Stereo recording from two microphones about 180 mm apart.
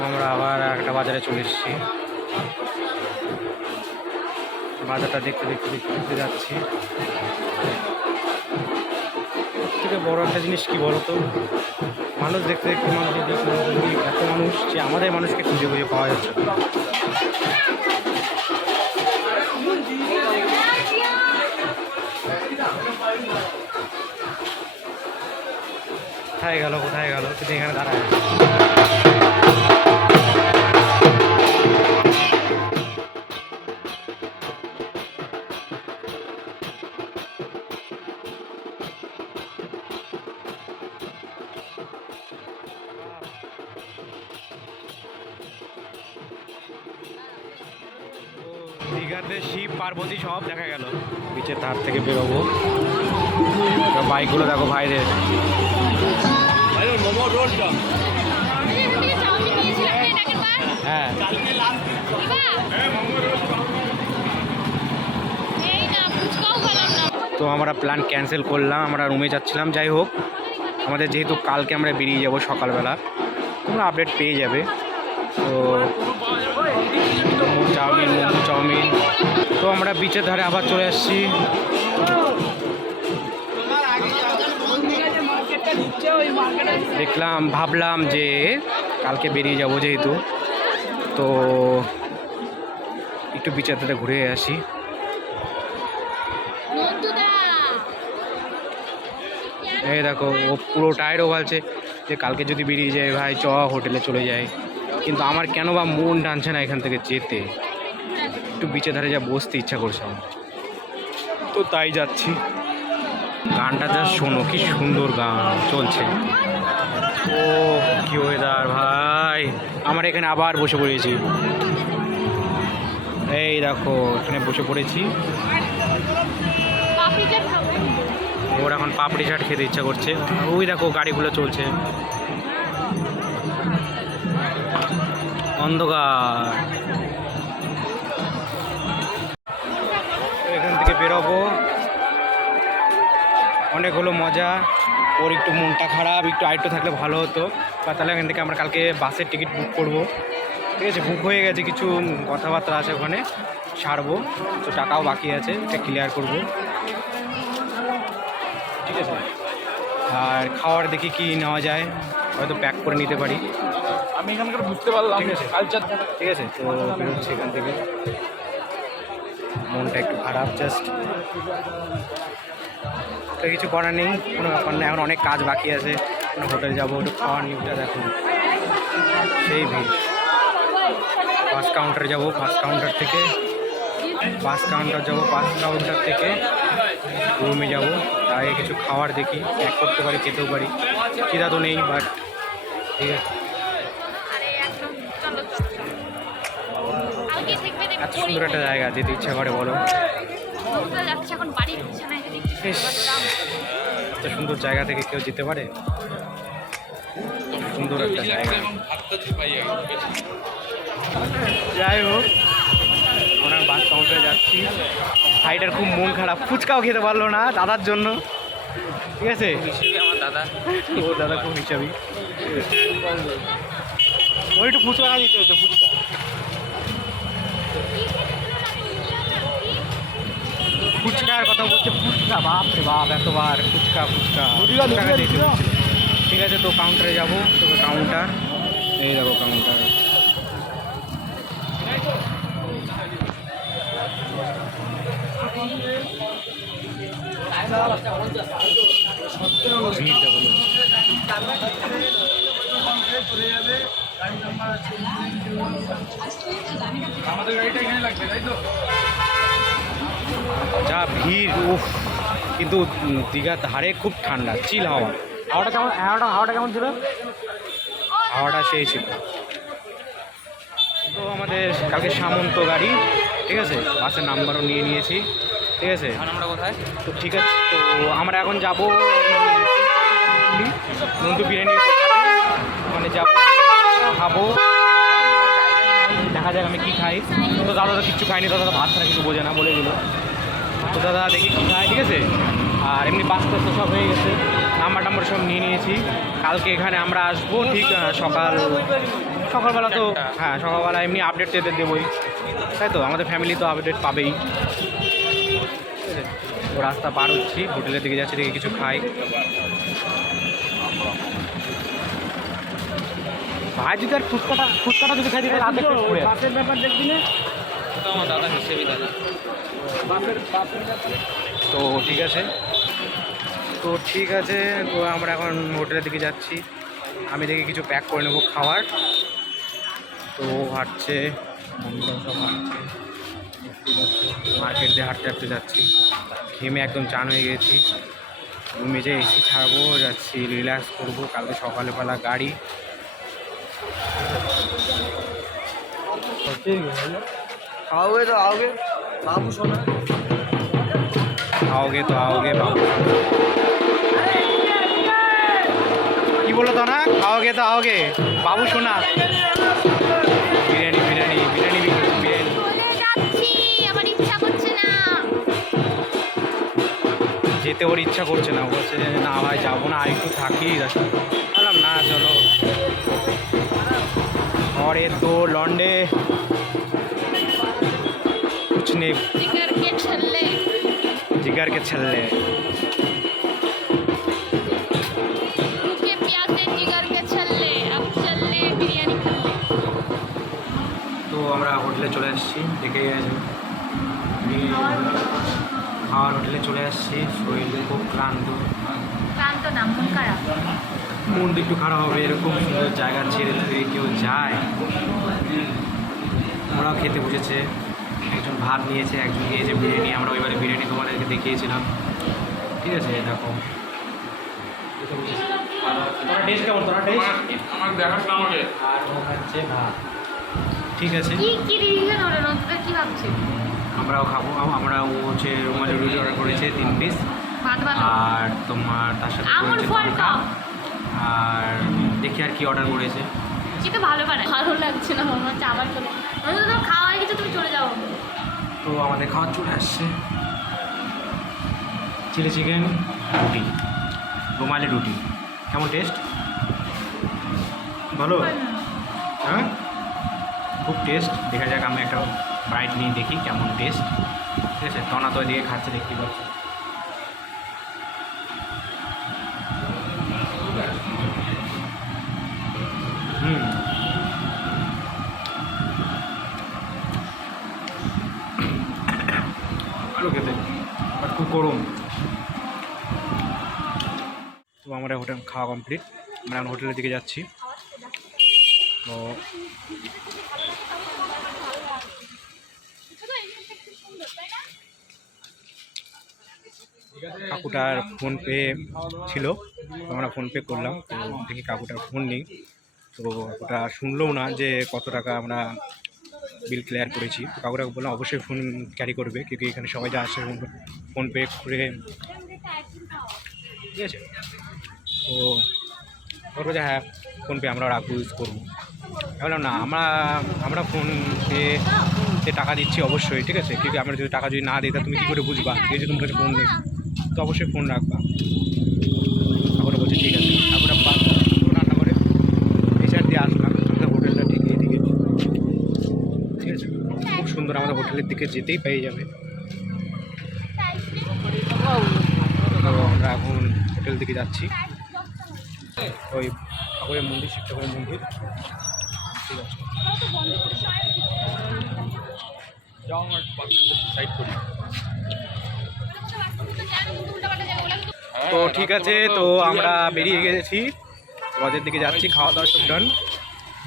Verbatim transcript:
আমরা আবার একটা বাজারে চলে এসেছি। বাজারটা দেখতে দেখতে দেখতে দেখতে যাচ্ছি। থেকে বড় একটা জিনিস কি বলতো, মানুষ দেখতে দেখতে মানুষ এত মানুষ যে আমাদের মানুষকে খুঁজে খুঁজে পাওয়া যাচ্ছে। কোথায় গেল কোথায় গেল কিন্তু এখানে দাঁড়ায়। দীঘাতে শিব পার্বতী সব দেখা গেল। বিচের ধার থেকে বেরোবো, বাইকগুলো দেখো ভাইদের। হ্যাঁ তো আমরা প্ল্যান ক্যান্সেল করলাম, আমরা রুমে যাচ্ছিলাম। যাই হোক, আমাদের যেহেতু কালকে আমরা বেরিয়ে যাব সকালবেলা, তোমরা আপডেট পেয়ে যাবে। তো মোমো চাউমিন মোমো চাউমিন তো আমরা বিচের ধারে আবার চলে আসছি। দেখলাম ভাবলাম যে কালকে বেরিয়ে যাব যেহেতু, তো একটু বিচের ধারে ঘুরে আসি। এই দেখো ও পুরো টায়ারও বলছে যে কালকে যদি বেরিয়ে যায় ভাই চ হোটেলে চলে যায়, কিন্তু আমার কেন বা মন টানছে না এখান থেকে যেতে। একটু বিচের ধারে যা বসতে ইচ্ছা করছে আমার, তো তাই যাচ্ছি। গানটা যা শোনো, কি সুন্দর গান চলছে। ও কি ওয়েদার ভাই, আমার এখানে আবার বসে পড়েছি। এই দেখো এখানে বসে পড়েছি, ওর এখন পাপড়ি চাট খেতে ইচ্ছা করছে। ওই দেখো গাড়িগুলো চলছে, অন্ধকার। এখান থেকে বেরোবো, অনেক হলো মজা। ওর একটু মনটা খারাপ, একটু আইটু থাকলে ভালো হতো, বা তাহলে এখান থেকে আমরা কালকে বাসের টিকিট বুক করব। ঠিক আছে, বুক হয়ে গেছে, কিছু কথাবার্তা আছে ওখানে সারবো, তো টাকাও বাকি আছে, এটা ক্লিয়ার করব। ঠিক আছে, আর খাওয়ার দেখি কি নেওয়া যায়, হয়তো প্যাক করে নিতে পারি। আমি এখানকার বুঝতে পারলাম। ঠিক আছে কালচার, ঠিক আছে। তো বেরোচ্ছি এখান থেকে, মনটা একটু খারাপ জাস্ট, তো কিছু করার নেই, কোনো ব্যাপার নেই। এখন অনেক কাজ বাকি আছে, কোনো হোটেল যাবো, একটু খাওয়ার নিউজটা দেখুন, সেই ভিড়। ফার্স্ট কাউন্টার যাবো, ফার্স্ট কাউন্টার থেকে ফার্স্ট কাউন্টার যাবো ফার্স্ট কাউন্টার থেকে রুমে যাবো। আগে কিছু খাওয়ার দেখি, প্যাক করতে পারি, খেতেও পারি। খিদা তো নেই, বাট ঠিক আছে। এত সুন্দর একটা জায়গা, যেতে ইচ্ছা করে বলো। এত সুন্দর জায়গা থেকে কেউ যেতে পারে? সুন্দর একটা জায়গা। যাই হোক, আমরা বাস কাউন্টারে যাচ্ছি। ভাইটার খুব মন খারাপ, ফুচকাও খেতে পারলো না দাদার জন্য। ঠিক আছে, আমার দাদা, ও দাদা খুব হিসাবি। ওই একটু ফুচকা না দিতে হচ্ছে, ফুচকা। ফুচকার কথা বলছে, ফুচকা, বাপ রে বাপ, এতবার ফুচকা ফুচকা ফুচকা দিতে হচ্ছে। ঠিক আছে, তো কাউন্টারে যাবো। তো কাউন্টার, এই যাবো কাউন্টার। আমাদের গাড়িটা এখানে লাগবে, তাই তো? যা ভিড়, উফ। কিন্তু দীঘার ধারে খুব ঠান্ডা, চিল হাওয়া। হাওয়াটা কেমন? হাওয়াটা হাওয়াটা কেমন ছিল? হাওয়াটা সেই ছিল। তো আমাদের কালকে সামন্ত গাড়ি, ঠিক আছে, বাসের নাম্বারও নিয়ে নিয়েছি। ঠিক আছে, আমরা কোথায়? তো ঠিক আছে, তো আমরা এখন যাবো নন্দু বিরিয়ানি, মানে যাবো, খাবো, দেখা যাক আমি কী খাই। তো দাদা তো কিচ্ছু খাইনি, দাদা ভাত ছাড়া কিছু বোঝে না, বলে দিল। তো দাদা দেখি কোথায়, ঠিক আছে। আর এমনি বাস্তা তো সব হয়ে গেছে, নাম্বার টাম্বার সব নিয়ে নিয়েছি। কালকে এখানে আমরা আসবো ঠিক সকাল সকালবেলা, তো হ্যাঁ সকালবেলা এমনি আপডেট পেতে দেবই, তাই তো আমাদের ফ্যামিলি তো আপডেট পাবেই। ও রাস্তা পার হচ্ছি, হোটেলের দিকে যাচ্ছি, দেখে কিছু খাই। ভাই যদি আর ফুচকাটা ফুচকাটা যদি খাই দিতে বাসের ব্যাপার দেখবি না দাদা হিসেবে দাদা তো ঠিক আছে তো ঠিক আছে তো আমরা এখন হোটেলের দিকে যাচ্ছি। আমি দেখি কিছু প্যাক করে নেবো খাওয়ার। তো হাঁটছে সব হাঁটছে, মার্কেট দিয়ে হাঁটতে হাঁটতে যাচ্ছি। ঘেমে একদম চান হয়ে গেছি। রুমে যে এসি ছাড়বো, যাচ্ছি রিল্যাক্স করবো। কালকে সকালবেলা গাড়ি। आओगे तो आओगे बाबू सोना, आओगे तो आओगे बाबू। কি বলো তো না, आओगे तो आओगे बाबू सोना। বিরিয়ানি বিরিয়ানি বিরিয়ানি বিরিয়ানি যাচ্ছি, আমার ইচ্ছা করছে না যেতে, ওর ইচ্ছা করছে না। বলছে না ভাই যাবো না, একটু থাকি। বললাম না চলো। और ये दो लौंडे कुछ नहीं, जिगर के छल्ले जिगर के छल्ले भूखे प्यासे जिगर के छल्ले अब चलले बिरयानी खाने। तो আমরা হোটেলে চলে আসছি, দেখে খাওয়ার হোটেলে চলে আসছি। শরীর খুব ক্লান্ত ক্লান্ত না মন খারাপ, মন একটু খারাপ হবে। এরকম সুন্দর জায়গা ছেড়ে দিয়ে কেউ যায়? ওরাও খেতে বসেছে, একজন ভাত নিয়েছে, একজন নিয়েছে বিরিয়ানি। আমরা ওইবারে বিরিয়ানি তোমাদেরকে দেখিয়েছিলাম, ঠিক আছে। দেখো টেস্ট কেমন, তোমার টেস্ট আমার দেখার আমাকে। আর ও খাচ্ছে ভাত, ঠিক আছে। কি কি রিভিশন হলো না, তোমরা কি ভাবছো? আমরাও খাবো। আমরা ও হচ্ছে রুমালি রুটি অর্ডার করেছে তিন পিস, আর তোমার তার সাথে আর দেখি আর কি অর্ডার করেছে। কিন্তু ভালো পারে, ভালো লাগছে না মনে হচ্ছে আবার চলে। তো খাওয়া হয়ে গেছে, তুমি চলে যাও। তো আমাদের খাওয়া চলে আসছে, চিলি চিকেন রুটি, রুমালি রুটি। কেমন টেস্ট? ভালো, হ্যাঁ খুব টেস্ট। দেখা যাক, আমি একটা বাইট নিয়ে দেখি কেমন টেস্ট, ঠিক আছে। তনা তো এদিকে খাচ্ছে, দেখতে পাচ্ছি। হুম ভালো খেতে, বাট খুব গরম। তো আমরা হোটেল খাওয়া কমপ্লিট, আমরা এখন হোটেলের দিকে যাচ্ছি। তো কাকুটার ফোনপে ছিল, আমরা ফোনপে করলাম। তো দেখি কাকুটার ফোন নেই, তো ওটা শুনলেও না যে কত টাকা আমরা বিল ক্লিয়ার করেছি। তো কাকুটাকে বললাম অবশ্যই ফোন ক্যারি করবে, কিন্তু এখানে সবাই যা আসে ফোনপে করে, ঠিক আছে। তো বলবো যে হ্যাঁ ফোনপে আমরা রাখবো, ইউজ করবো। বললাম না, আমরা আমরা ফোনপেতে টাকা দিচ্ছি অবশ্যই, ঠিক আছে। কিন্তু আমরা যদি টাকা যদি না দিই তা তুমি কী করে বুঝবা যে তোমার কাছে ফোন নেই? তো অবশ্যই ফোন রাখবা। কাকুটা বলছে ঠিক আছে। কাকুটা রান্না করে এসার দিয়ে আসলাম। আমাদের হোটেলটা ঠিক এইদিকে, ঠিক আছে। খুব সুন্দর, আমাদের হোটেলের দিকে যেতেই পেয়ে যাবে। তো আমরা এখন হোটেল দিকে যাচ্ছি। ওই ঠাকুরের মন্দির, শিব ঠাকুরের মন্দির, ঠিক আছে। তো ঠিক আছে, তো আমরা বেরিয়ে গেছি, লজের দিকে যাচ্ছি। খাওয়া দাওয়া সব ডান।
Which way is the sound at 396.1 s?
15° left (ahead or behind).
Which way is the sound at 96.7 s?
60° right (ahead or behind).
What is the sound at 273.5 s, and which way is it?
A man's voice, centre (ahead or behind).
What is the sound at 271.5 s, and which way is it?
A man's voice, centre (ahead or behind).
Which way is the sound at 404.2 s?
10° left (ahead or behind).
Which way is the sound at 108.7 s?
10° right (ahead or behind).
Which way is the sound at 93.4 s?
15° right (ahead or behind).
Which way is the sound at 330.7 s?
15° right (ahead or behind).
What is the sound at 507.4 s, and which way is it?
Speech, 5° right (ahead or behind).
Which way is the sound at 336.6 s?
5° right (ahead or behind).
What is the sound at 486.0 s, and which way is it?
Music, 5° right (ahead or behind).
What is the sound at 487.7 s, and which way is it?
Speech, centre (ahead or behind).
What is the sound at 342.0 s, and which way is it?
Speech, 5° right (ahead or behind).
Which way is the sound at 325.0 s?
Centre (ahead or behind).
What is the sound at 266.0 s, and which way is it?
A man's voice, 5° right (ahead or behind).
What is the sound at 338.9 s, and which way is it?
Speech, 5° right (ahead or behind).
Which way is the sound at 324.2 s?
15° right (ahead or behind).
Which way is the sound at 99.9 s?
20° right (ahead or behind).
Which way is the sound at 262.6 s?
20° right (ahead or behind).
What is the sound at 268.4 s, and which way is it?
Speech, 15° right (ahead or behind).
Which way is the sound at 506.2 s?
Centre (ahead or behind).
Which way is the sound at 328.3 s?
5° left (ahead or behind).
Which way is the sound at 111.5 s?
15° right (ahead or behind).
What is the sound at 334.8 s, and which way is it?
Speech, centre (ahead or behind).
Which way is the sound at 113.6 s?
10° right (ahead or behind).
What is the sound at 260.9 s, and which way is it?
Speech, 20° right (ahead or behind).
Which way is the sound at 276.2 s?
20° right (ahead or behind).